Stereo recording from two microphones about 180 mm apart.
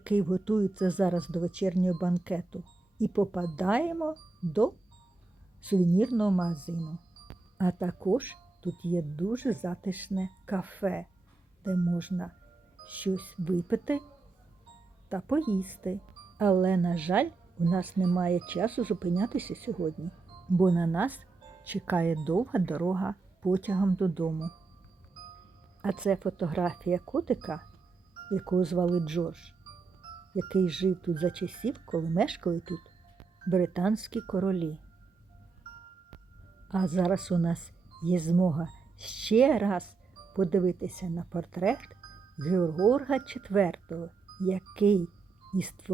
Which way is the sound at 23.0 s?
10° right (ahead or behind).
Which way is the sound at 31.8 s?
25° right (ahead or behind).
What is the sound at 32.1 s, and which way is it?
Speech, 5° right (ahead or behind).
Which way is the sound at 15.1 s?
10° right (ahead or behind).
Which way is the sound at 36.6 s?
5° right (ahead or behind).